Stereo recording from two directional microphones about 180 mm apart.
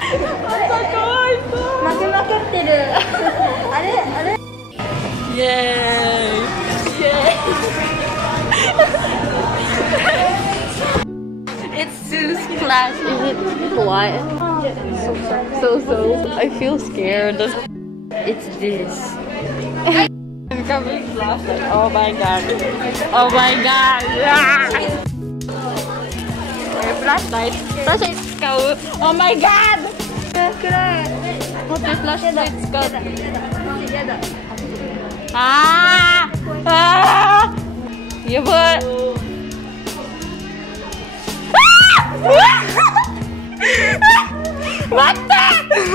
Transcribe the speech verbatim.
負けまくってる。あれあれ。イエーイ。イエーイ。It's too splash. Is it what? So so. I feel scared. It's this. I'm coming flash. Oh my god. Oh my god. Flashlight. Flashlight go. Oh my god. What the flashlights go? Ah! Ah! You put. What the?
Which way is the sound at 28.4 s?
5° left (ahead or behind).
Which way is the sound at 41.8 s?
5° right (ahead or behind).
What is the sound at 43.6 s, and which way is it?
Speech, centre (ahead or behind).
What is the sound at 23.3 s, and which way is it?
Music, 25° right (ahead or behind).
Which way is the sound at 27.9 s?
15° right (ahead or behind).